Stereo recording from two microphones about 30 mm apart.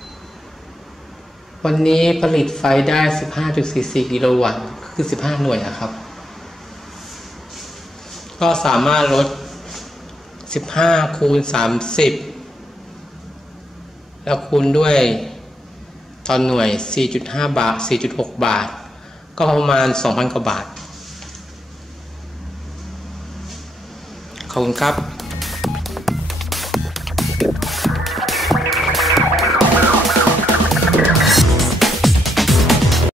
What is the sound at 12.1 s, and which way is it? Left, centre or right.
A woman's voice, centre.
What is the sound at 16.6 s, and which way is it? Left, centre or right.
A man's voice, left.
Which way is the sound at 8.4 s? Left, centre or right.
Centre.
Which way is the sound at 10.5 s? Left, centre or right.
Left.